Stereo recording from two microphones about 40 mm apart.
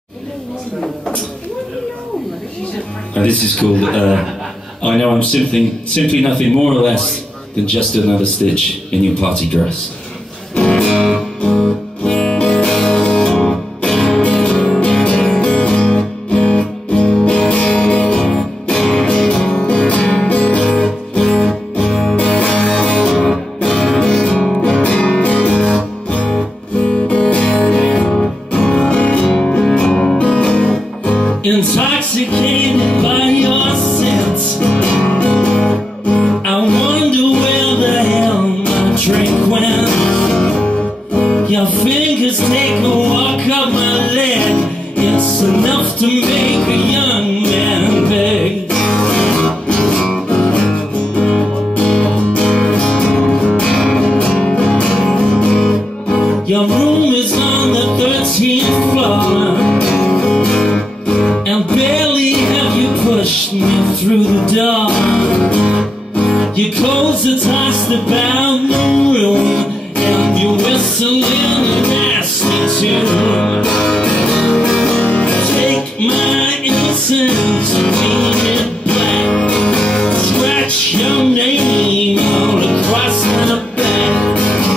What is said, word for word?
And this is called uh, I Know I'm Simply, simply Nothing More or Less Than Just Another Stitch in Your Party Dress. Intoxicated by your scent, I wonder where the hell my drink went. Your fingers take a walk up my leg. It's enough to make a young man beg. Your room is on the thirteenth floor, and barely have you pushed me through the door. Your clothes are tossed about the room, and you're whistling a nasty tune. Take my innocence, paint it black, scratch your name all across my back.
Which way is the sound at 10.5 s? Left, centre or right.
Left.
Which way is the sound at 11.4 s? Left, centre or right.
Centre.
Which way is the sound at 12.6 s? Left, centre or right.
Centre.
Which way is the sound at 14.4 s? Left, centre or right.
Left.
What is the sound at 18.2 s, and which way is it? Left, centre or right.
Music, centre.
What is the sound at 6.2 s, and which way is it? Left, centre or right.
A man's voice, centre.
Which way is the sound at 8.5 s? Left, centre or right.
Left.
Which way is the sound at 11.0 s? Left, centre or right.
Centre.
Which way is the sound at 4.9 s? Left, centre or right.
Centre.